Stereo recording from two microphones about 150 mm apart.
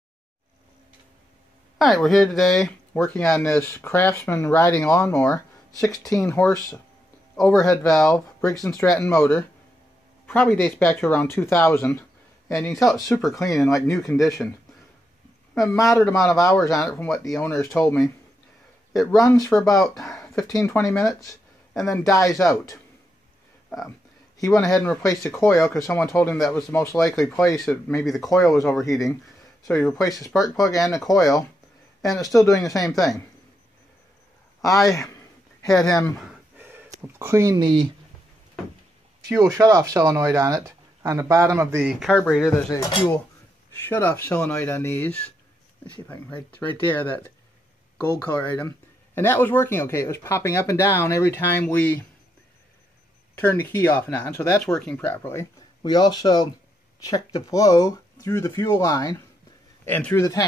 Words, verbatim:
Alright, we're here today working on this Craftsman riding lawnmower, sixteen horse overhead valve Briggs and Stratton motor. Probably dates back to around two thousand, and you can tell it's super clean and like new condition. A moderate amount of hours on it from what the owner has told me. It runs for about fifteen to twenty minutes and then dies out. Um, he went ahead and replaced the coil because someone told him that was the most likely place that maybe the coil was overheating. So he replaced the spark plug and the coil, and it's still doing the same thing. I had him clean the fuel shutoff solenoid on it. On the bottom of the carburetor there's a fuel shutoff solenoid on these. Let's see if I can, right, right there, that gold color item. And that was working okay. It was popping up and down every time we turned the key off and on, so that's working properly. We also checked the flow through the fuel line and through the tank.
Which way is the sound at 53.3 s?
15° left (ahead or behind).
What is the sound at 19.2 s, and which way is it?
Speech, 25° left (ahead or behind).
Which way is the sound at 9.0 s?
15° left (ahead or behind).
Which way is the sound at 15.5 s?
20° left (ahead or behind).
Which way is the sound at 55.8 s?
25° left (ahead or behind).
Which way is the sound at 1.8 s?
Centre (ahead or behind).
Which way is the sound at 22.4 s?
20° left (ahead or behind).